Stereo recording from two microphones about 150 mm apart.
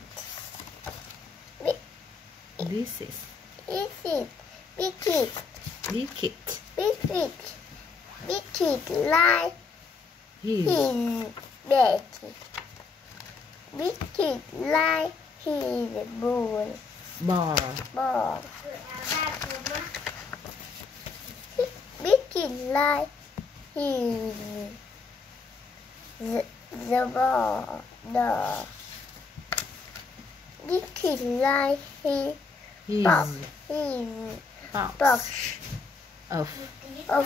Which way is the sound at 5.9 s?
30° right (ahead or behind).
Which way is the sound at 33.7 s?
10° left (ahead or behind).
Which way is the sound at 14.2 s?
5° left (ahead or behind).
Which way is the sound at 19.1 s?
10° left (ahead or behind).